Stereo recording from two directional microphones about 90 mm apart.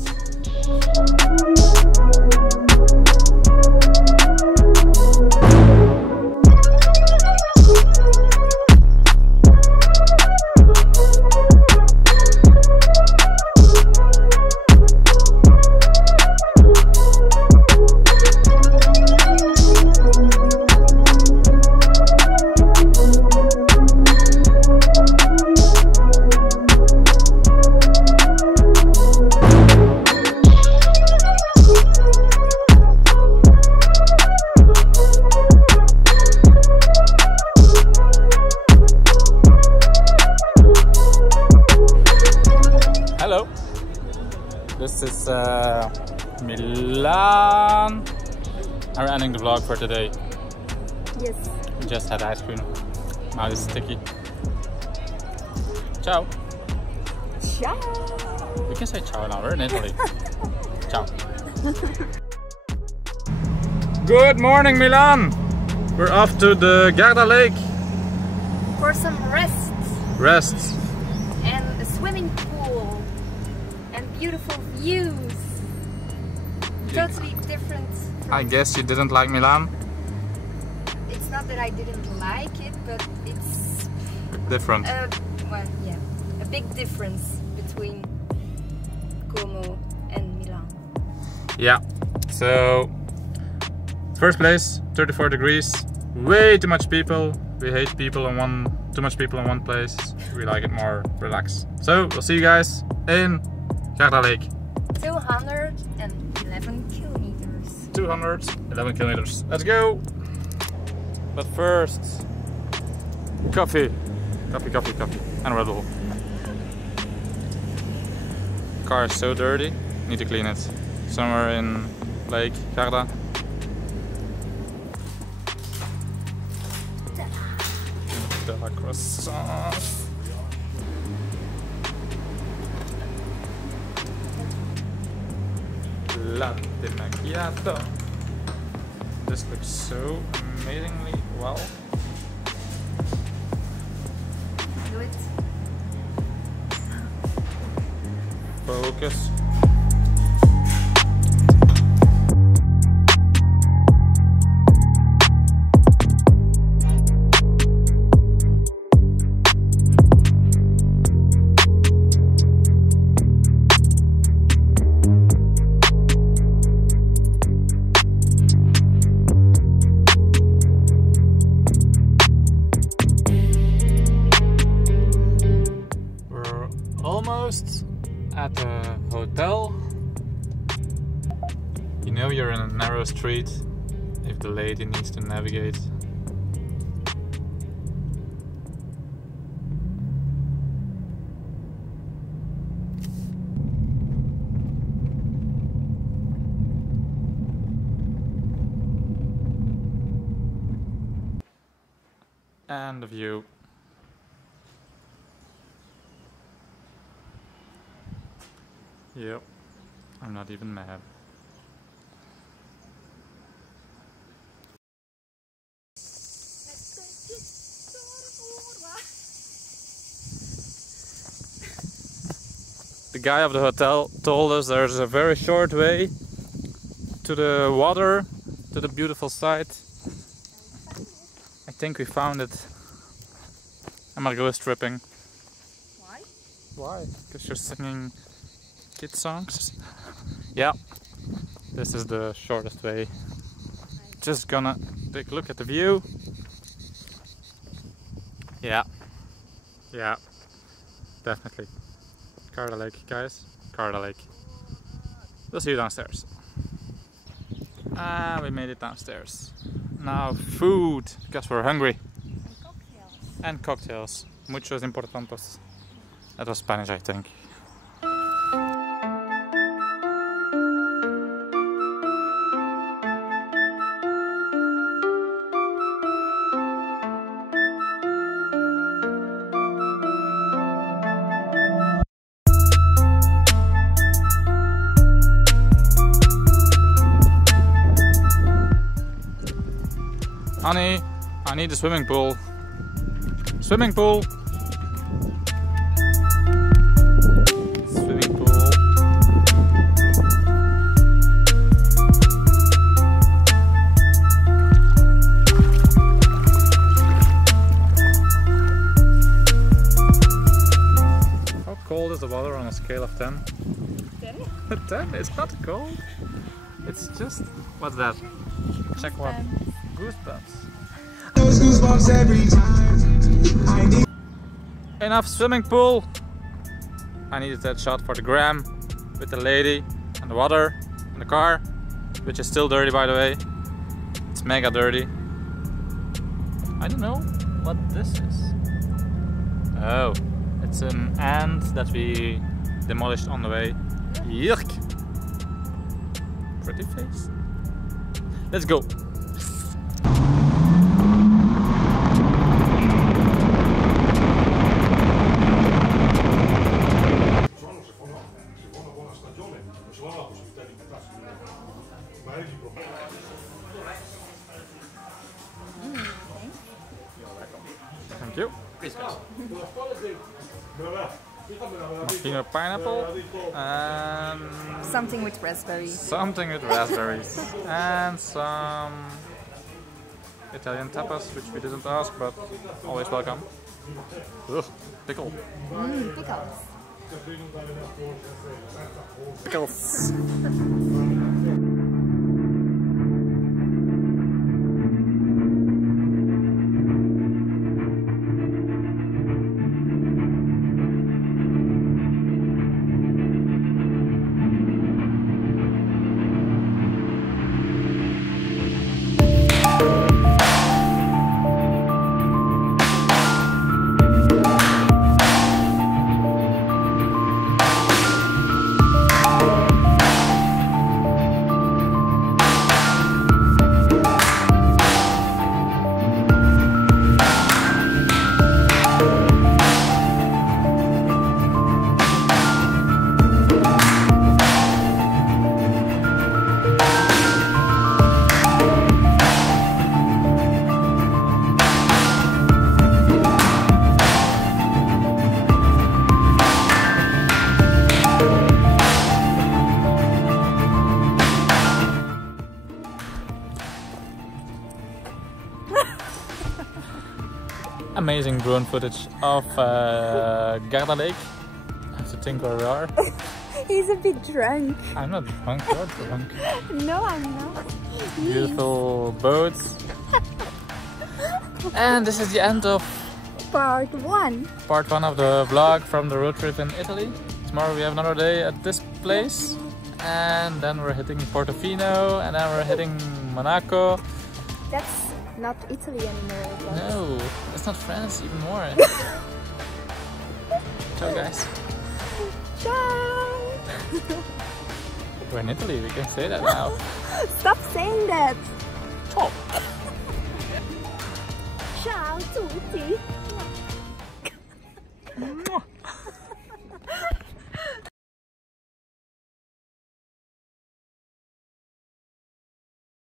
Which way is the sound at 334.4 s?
Centre (ahead or behind).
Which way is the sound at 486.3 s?
5° right (ahead or behind).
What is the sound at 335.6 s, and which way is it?
Music, centre (ahead or behind).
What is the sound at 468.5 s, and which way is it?
Speech, 20° right (ahead or behind).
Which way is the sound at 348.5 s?
Centre (ahead or behind).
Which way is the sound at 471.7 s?
Centre (ahead or behind).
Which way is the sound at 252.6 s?
10° right (ahead or behind).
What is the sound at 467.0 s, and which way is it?
Speech, centre (ahead or behind).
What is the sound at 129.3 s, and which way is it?
Speech, 5° right (ahead or behind).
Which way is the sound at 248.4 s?
5° right (ahead or behind).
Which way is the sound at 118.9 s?
5° right (ahead or behind).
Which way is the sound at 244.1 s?
30° right (ahead or behind).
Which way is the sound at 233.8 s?
5° right (ahead or behind).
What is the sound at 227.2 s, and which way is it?
Speech, 20° right (ahead or behind).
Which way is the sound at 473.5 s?
30° left (ahead or behind).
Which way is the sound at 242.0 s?
Centre (ahead or behind).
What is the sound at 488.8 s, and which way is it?
Speech, 35° left (ahead or behind).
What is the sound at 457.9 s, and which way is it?
Speech, 5° left (ahead or behind).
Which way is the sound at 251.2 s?
25° right (ahead or behind).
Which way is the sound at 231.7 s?
10° right (ahead or behind).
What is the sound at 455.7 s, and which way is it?
Music, 20° left (ahead or behind).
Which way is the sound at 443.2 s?
Centre (ahead or behind).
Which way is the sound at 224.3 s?
Centre (ahead or behind).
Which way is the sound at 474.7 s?
15° right (ahead or behind).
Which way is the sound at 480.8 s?
20° right (ahead or behind).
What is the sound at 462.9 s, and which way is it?
Speech, 35° left (ahead or behind).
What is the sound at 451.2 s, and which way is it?
Music, centre (ahead or behind).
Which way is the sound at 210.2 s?
5° right (ahead or behind).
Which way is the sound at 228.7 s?
35° right (ahead or behind).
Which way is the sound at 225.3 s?
25° right (ahead or behind).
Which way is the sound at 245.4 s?
25° right (ahead or behind).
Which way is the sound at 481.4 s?
5° right (ahead or behind).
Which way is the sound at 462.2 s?
Centre (ahead or behind).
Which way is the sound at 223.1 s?
10° right (ahead or behind).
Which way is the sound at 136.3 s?
Centre (ahead or behind).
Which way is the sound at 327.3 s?
Centre (ahead or behind).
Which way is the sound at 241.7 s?
25° right (ahead or behind).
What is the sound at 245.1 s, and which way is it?
Speech, 10° right (ahead or behind).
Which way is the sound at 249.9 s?
10° right (ahead or behind).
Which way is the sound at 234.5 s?
5° left (ahead or behind).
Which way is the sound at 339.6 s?
Centre (ahead or behind).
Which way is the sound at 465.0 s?
Centre (ahead or behind).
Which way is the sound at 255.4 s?
10° right (ahead or behind).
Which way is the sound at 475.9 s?
15° right (ahead or behind).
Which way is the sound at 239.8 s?
5° right (ahead or behind).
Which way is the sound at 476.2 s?
5° right (ahead or behind).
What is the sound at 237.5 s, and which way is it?
Speech, 5° right (ahead or behind).